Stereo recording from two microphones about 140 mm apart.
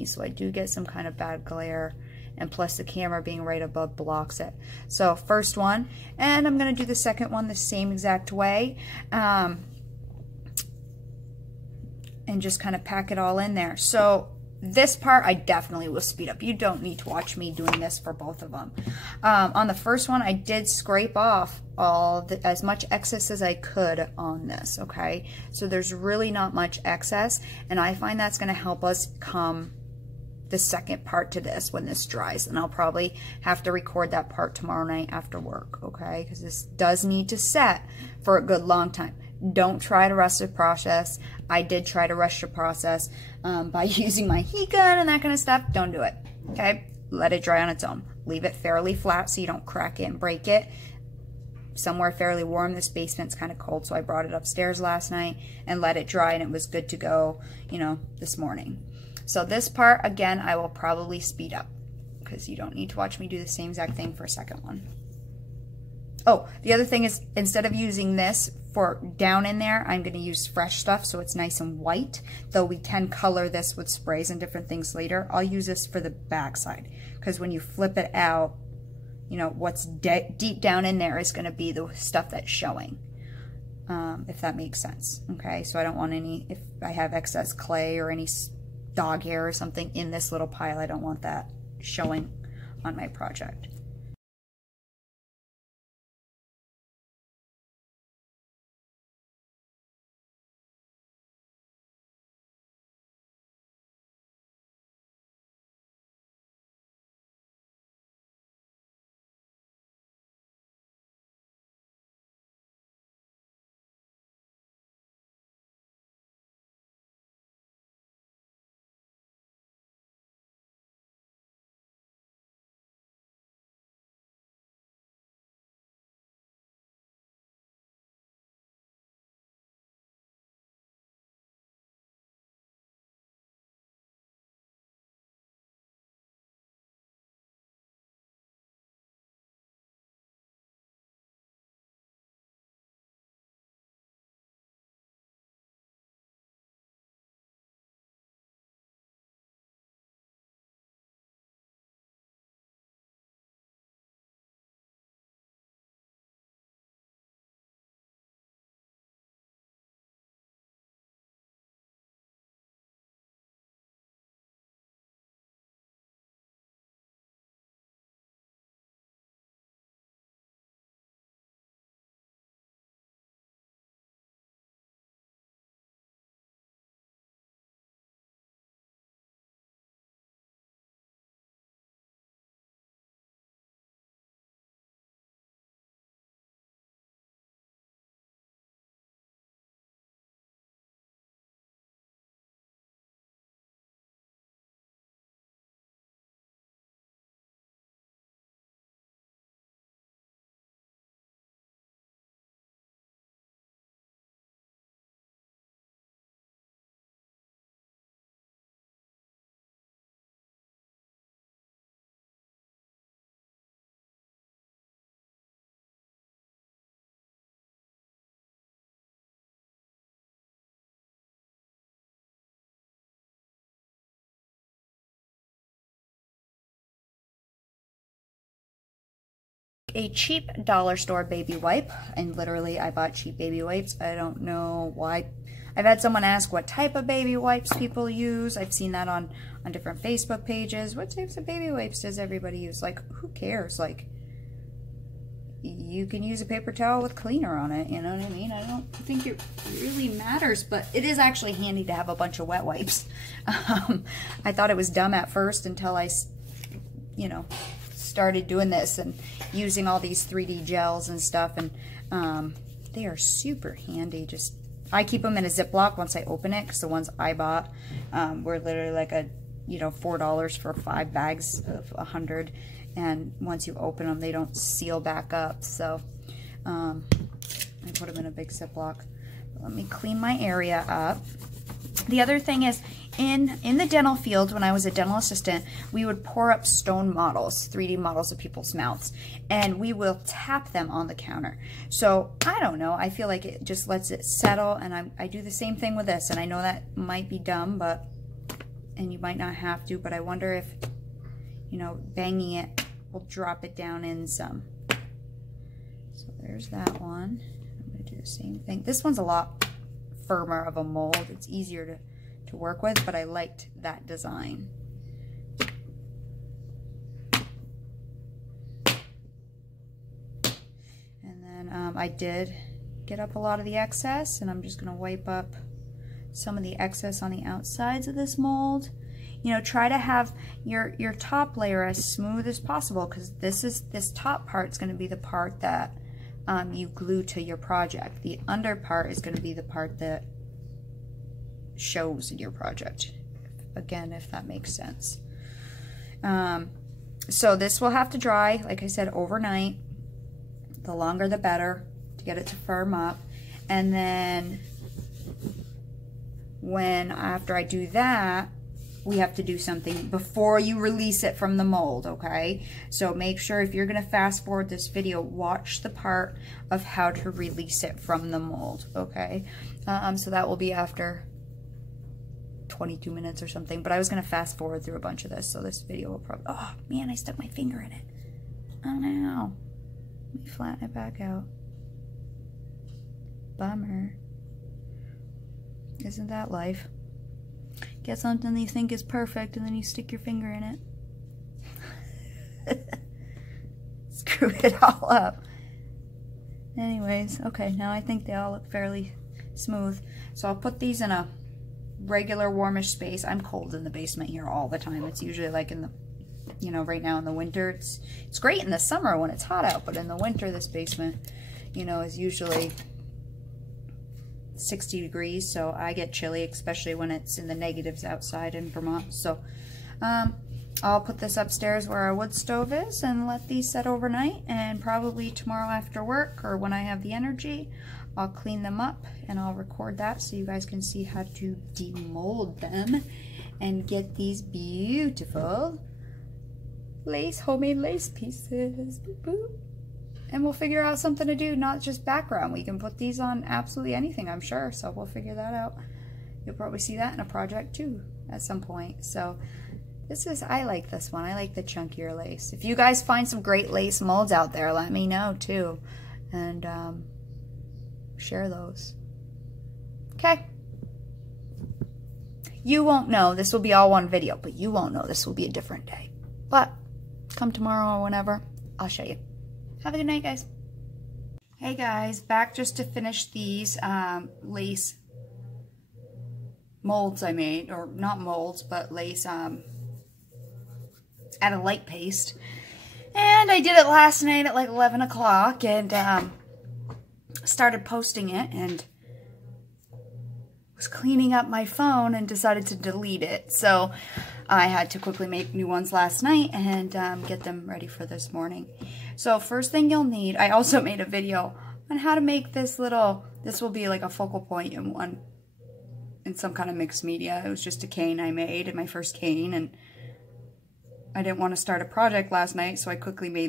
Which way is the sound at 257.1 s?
Centre (ahead or behind).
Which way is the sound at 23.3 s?
20° right (ahead or behind).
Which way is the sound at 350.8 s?
10° right (ahead or behind).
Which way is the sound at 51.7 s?
20° right (ahead or behind).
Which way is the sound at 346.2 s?
15° right (ahead or behind).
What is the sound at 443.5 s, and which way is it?
A woman's voice, 20° right (ahead or behind).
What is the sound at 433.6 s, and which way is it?
Speech, 45° right (ahead or behind).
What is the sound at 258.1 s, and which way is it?
A woman's voice, 25° left (ahead or behind).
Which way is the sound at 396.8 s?
20° right (ahead or behind).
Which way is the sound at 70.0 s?
25° right (ahead or behind).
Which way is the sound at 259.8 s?
15° right (ahead or behind).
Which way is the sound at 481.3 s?
Centre (ahead or behind).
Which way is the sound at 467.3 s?
25° right (ahead or behind).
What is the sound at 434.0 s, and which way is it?
A woman's voice, 25° right (ahead or behind).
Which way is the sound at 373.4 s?
15° right (ahead or behind).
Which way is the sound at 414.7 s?
10° right (ahead or behind).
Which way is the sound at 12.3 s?
15° right (ahead or behind).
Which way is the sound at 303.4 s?
10° right (ahead or behind).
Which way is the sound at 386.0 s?
Centre (ahead or behind).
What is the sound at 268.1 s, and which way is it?
Speech, 5° right (ahead or behind).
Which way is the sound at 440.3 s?
20° right (ahead or behind).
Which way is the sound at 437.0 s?
20° right (ahead or behind).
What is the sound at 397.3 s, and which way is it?
Speech, 20° right (ahead or behind).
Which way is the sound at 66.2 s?
15° right (ahead or behind).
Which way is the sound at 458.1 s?
25° right (ahead or behind).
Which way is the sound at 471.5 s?
Centre (ahead or behind).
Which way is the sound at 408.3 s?
Centre (ahead or behind).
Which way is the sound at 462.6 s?
15° right (ahead or behind).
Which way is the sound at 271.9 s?
5° right (ahead or behind).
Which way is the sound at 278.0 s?
15° right (ahead or behind).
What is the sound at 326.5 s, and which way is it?
Speech, 15° right (ahead or behind).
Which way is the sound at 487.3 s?
5° right (ahead or behind).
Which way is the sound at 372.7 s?
15° right (ahead or behind).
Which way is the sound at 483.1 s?
10° left (ahead or behind).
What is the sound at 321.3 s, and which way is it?
Speech, 15° right (ahead or behind).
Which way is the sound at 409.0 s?
15° right (ahead or behind).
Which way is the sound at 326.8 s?
15° right (ahead or behind).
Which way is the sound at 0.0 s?
15° right (ahead or behind).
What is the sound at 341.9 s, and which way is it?
Speech, 5° right (ahead or behind).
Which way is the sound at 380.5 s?
Centre (ahead or behind).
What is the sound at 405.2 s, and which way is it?
Speech, 10° right (ahead or behind).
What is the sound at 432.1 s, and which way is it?
Speech, 50° right (ahead or behind).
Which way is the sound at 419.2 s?
10° right (ahead or behind).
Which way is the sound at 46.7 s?
10° right (ahead or behind).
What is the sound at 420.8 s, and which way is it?
A woman's voice, 15° right (ahead or behind).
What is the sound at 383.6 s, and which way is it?
Speech, centre (ahead or behind).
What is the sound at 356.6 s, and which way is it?
Speech, 10° right (ahead or behind).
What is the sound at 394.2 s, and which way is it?
Speech, 5° right (ahead or behind).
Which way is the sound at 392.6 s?
5° right (ahead or behind).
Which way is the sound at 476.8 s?
5° right (ahead or behind).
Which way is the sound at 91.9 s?
5° right (ahead or behind).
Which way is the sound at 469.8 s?
5° right (ahead or behind).